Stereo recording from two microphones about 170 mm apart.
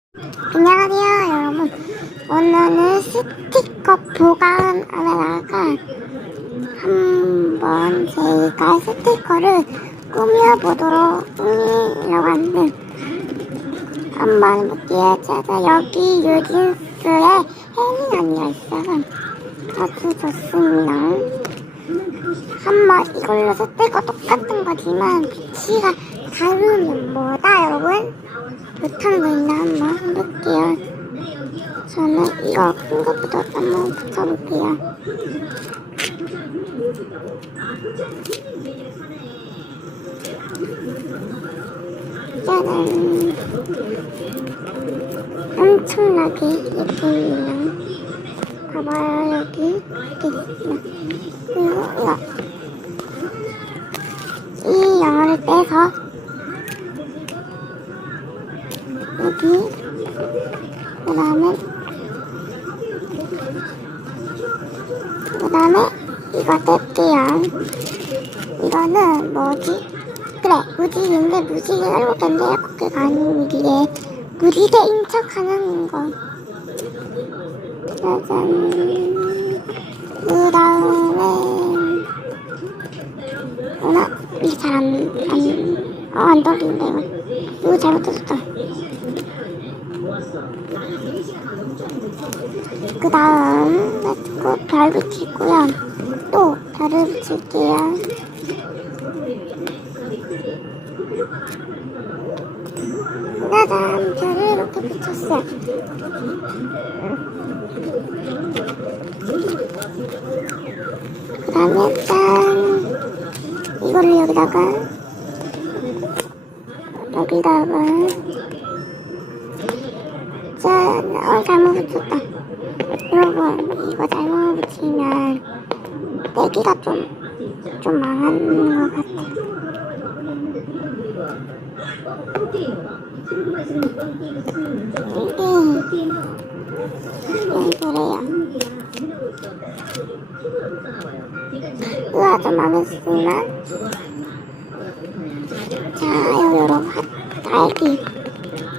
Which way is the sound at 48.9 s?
5° left (ahead or behind).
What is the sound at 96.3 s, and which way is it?
A child's voice, 20° right (ahead or behind).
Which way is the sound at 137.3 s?
10° right (ahead or behind).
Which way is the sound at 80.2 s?
20° right (ahead or behind).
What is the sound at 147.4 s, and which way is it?
Speech, centre (ahead or behind).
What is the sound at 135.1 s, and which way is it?
A child's voice, 10° right (ahead or behind).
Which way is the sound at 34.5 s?
15° right (ahead or behind).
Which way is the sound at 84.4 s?
Centre (ahead or behind).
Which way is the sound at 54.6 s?
Centre (ahead or behind).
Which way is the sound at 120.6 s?
15° right (ahead or behind).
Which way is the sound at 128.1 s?
5° left (ahead or behind).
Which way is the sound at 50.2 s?
Centre (ahead or behind).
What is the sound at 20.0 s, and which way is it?
Speech, 10° right (ahead or behind).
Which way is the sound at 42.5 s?
15° left (ahead or behind).